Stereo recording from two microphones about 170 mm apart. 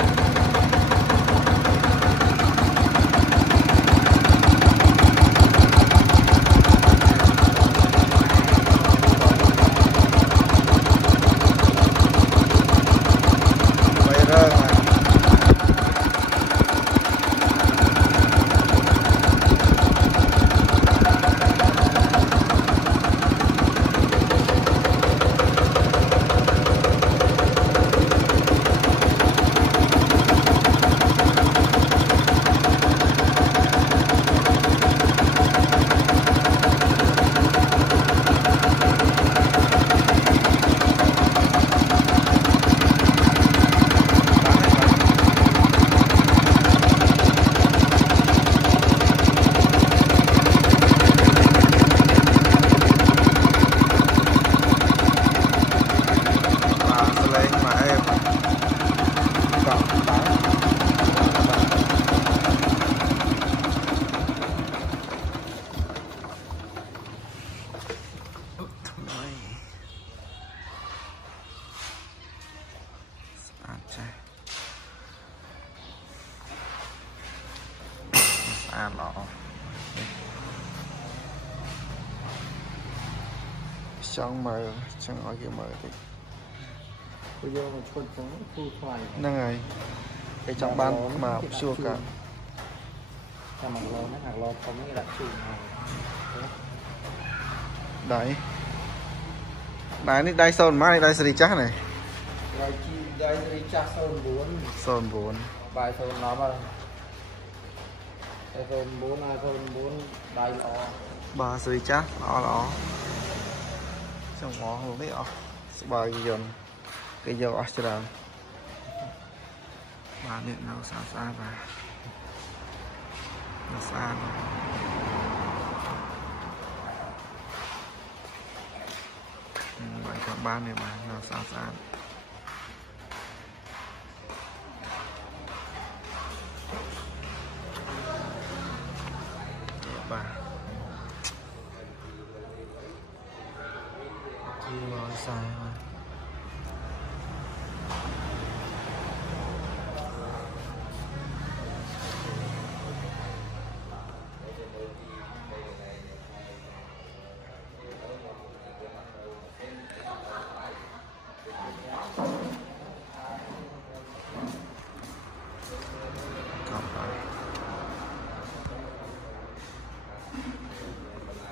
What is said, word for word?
À lọ xong mờ xong ở kia mờ thì bây giờ mình chốt trắng thu thoại năng này cái trong ban mà chưa cả là mặt lo nó hàng lo không cái đặc trưng này đấy đấy đi đây sơn mai đây sẽ chắc này đây đây chắc sơn bốn sơn bốn bài sơn nó mà iPhone bốn, iPhone bốn đai lọ ba sợi chắc lọ lọ xong ngõ không biết ọ bài cái dần cái dầu ở trên đàn ba điện nào xa xa và nó xa vậy cả ba này mà nó xa xa bà chưa nói sai mà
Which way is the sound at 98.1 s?
Centre (ahead or behind).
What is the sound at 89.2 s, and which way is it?
Speech, centre (ahead or behind).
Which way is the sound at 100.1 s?
10° left (ahead or behind).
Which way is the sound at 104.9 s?
10° left (ahead or behind).